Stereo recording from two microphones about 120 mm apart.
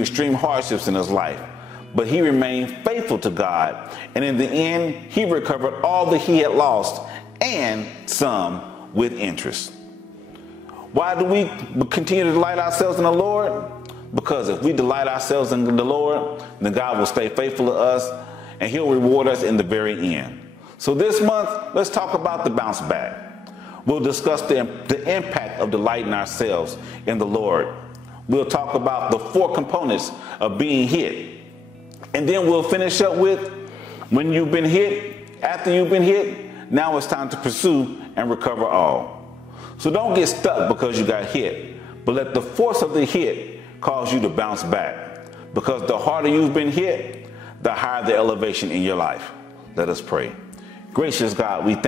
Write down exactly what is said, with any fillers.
extreme hardships in his life, but he remained faithful to God, and in the end, he recovered all that he had lost and some with interest. Why do we continue to delight ourselves in the Lord? Because if we delight ourselves in the Lord, then God will stay faithful to us, and he'll reward us in the very end. So this month, let's talk about the bounce back. We'll discuss the, the impact of delighting ourselves in the Lord. We'll talk about the four components of being hit. And then we'll finish up with, when you've been hit, after you've been hit, now it's time to pursue and recover all. So don't get stuck because you got hit, but let the force of the hit cause you to bounce back. Because the harder you've been hit, the higher the elevation in your life. Let us pray. Gracious God, we thank you.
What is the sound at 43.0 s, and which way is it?
A man's voice, 50° right (ahead or behind).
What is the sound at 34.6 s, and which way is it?
A man's voice, 45° right (ahead or behind).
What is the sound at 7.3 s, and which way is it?
A woman's voice, 60° right (ahead or behind).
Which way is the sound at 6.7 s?
25° right (ahead or behind).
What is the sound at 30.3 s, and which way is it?
A man's voice, 45° right (ahead or behind).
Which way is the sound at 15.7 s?
45° right (ahead or behind).